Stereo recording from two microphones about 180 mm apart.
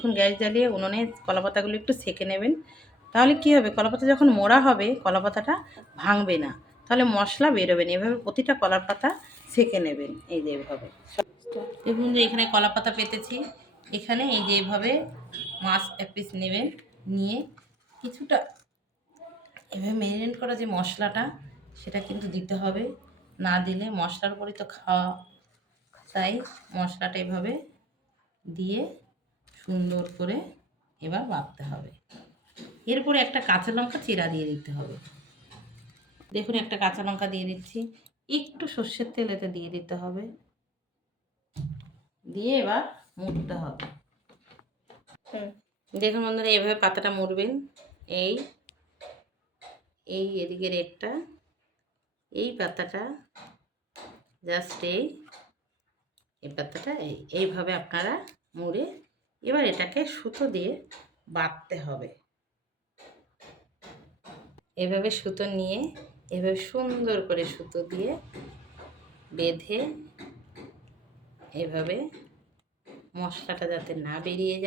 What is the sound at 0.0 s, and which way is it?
Speech, 5° left (ahead or behind).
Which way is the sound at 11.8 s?
35° right (ahead or behind).